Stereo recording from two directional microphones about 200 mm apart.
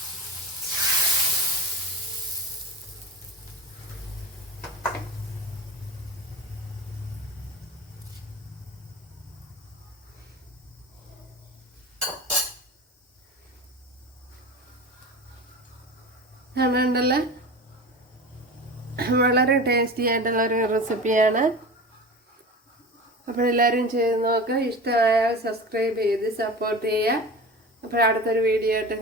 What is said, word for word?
ഉണ്ടല്ലേ, വളരെ ടേസ്റ്റി ആയിട്ടുള്ളൊരു റെസിപ്പിയാണ്. അപ്പോൾ എല്ലാവരും ചെയ്ത് നോക്കുക. ഇഷ്ടമായ സബ്സ്ക്രൈബ് ചെയ്ത് സപ്പോർട്ട് ചെയ്യുക. അപ്പോൾ അടുത്തൊരു വീഡിയോ ആയിട്ട്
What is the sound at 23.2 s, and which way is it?
A woman's voice, 45° right (ahead or behind).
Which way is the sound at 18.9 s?
50° right (ahead or behind).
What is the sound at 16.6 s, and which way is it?
A woman's voice, 50° right (ahead or behind).